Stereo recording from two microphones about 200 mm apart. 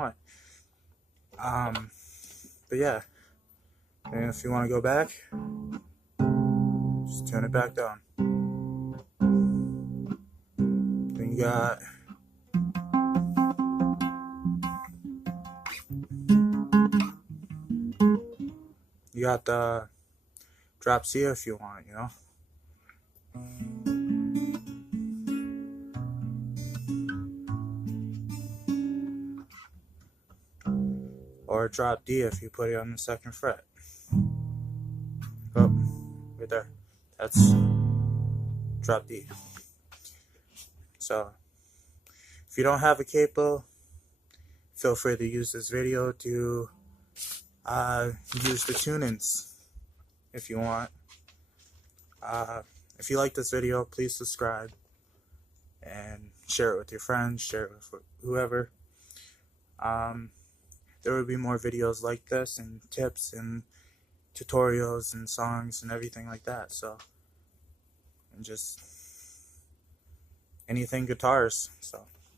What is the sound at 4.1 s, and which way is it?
Speech, centre (ahead or behind).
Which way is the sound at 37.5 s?
20° right (ahead or behind).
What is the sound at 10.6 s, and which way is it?
Guitar, 20° right (ahead or behind).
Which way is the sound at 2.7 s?
Centre (ahead or behind).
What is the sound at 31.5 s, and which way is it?
Speech, centre (ahead or behind).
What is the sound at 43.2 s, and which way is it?
Speech, centre (ahead or behind).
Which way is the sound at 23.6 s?
20° right (ahead or behind).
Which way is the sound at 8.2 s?
20° right (ahead or behind).